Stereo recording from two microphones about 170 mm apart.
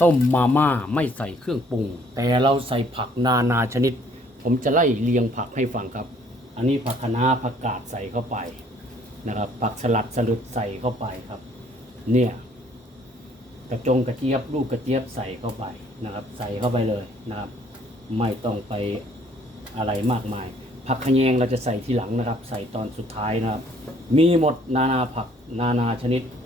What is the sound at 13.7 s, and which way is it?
Speech, 40° right (ahead or behind).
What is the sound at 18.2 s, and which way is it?
Speech, 35° right (ahead or behind).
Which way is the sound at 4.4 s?
50° right (ahead or behind).